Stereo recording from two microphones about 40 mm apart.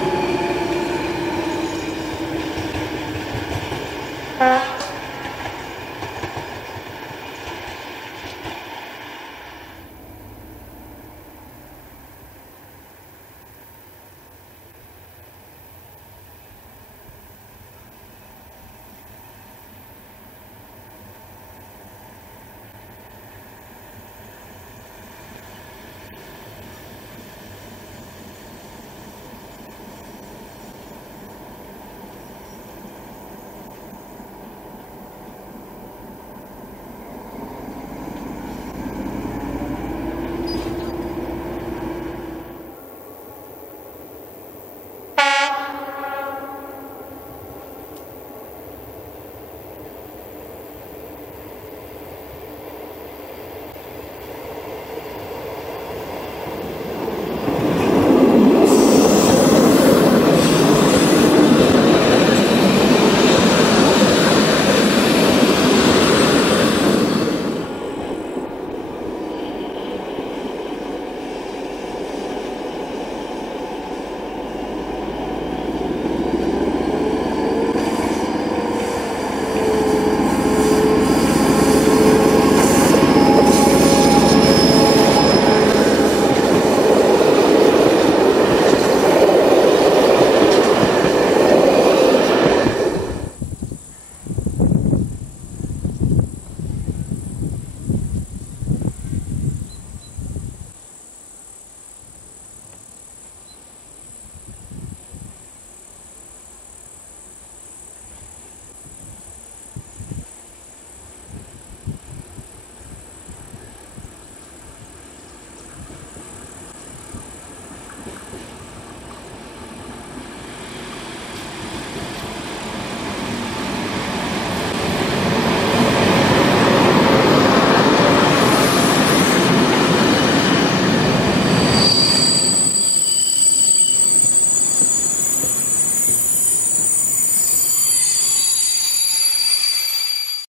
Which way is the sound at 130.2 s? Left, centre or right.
Right.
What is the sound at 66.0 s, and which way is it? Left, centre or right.
Vehicle, right.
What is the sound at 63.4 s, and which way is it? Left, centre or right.
Vehicle, right.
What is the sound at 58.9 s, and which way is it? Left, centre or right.
Train, right.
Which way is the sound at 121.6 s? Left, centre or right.
Centre.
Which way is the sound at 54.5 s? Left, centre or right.
Centre.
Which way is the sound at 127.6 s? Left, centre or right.
Right.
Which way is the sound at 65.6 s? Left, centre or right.
Right.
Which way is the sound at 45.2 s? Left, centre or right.
Centre.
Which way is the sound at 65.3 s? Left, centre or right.
Right.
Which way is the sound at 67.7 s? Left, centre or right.
Centre.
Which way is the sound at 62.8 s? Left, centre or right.
Right.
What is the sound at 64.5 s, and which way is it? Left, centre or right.
Vehicle, right.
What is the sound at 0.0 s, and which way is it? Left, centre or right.
Train, centre.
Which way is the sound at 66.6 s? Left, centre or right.
Right.